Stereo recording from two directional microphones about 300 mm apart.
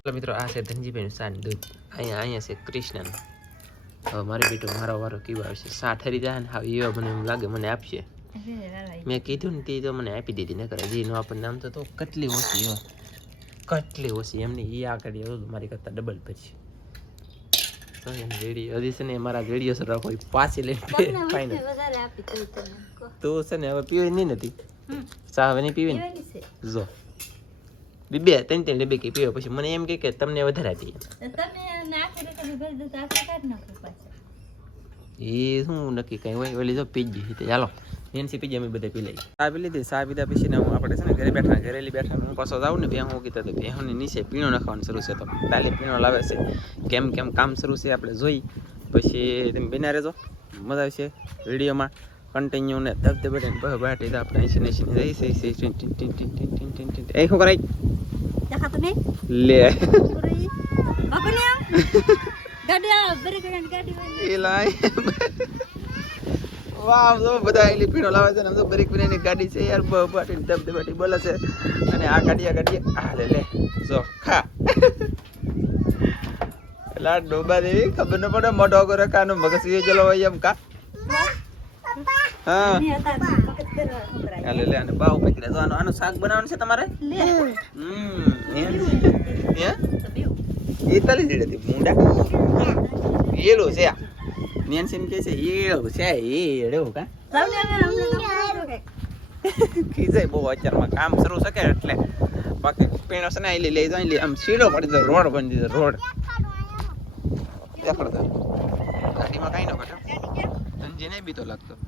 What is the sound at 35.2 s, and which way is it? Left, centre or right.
Speech, centre.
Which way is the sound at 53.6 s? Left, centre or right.
Centre.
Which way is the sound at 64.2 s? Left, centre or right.
Centre.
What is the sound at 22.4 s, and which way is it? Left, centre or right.
Speech, centre.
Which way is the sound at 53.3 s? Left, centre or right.
Centre.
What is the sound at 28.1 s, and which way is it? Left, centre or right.
Speech, centre.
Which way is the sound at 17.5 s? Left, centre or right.
Centre.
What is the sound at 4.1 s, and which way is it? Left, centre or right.
Cutlery, centre.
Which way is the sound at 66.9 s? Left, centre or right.
Centre.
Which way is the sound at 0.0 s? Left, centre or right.
Centre.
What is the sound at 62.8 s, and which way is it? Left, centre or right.
Speech, centre.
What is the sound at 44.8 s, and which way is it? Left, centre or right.
Speech, centre.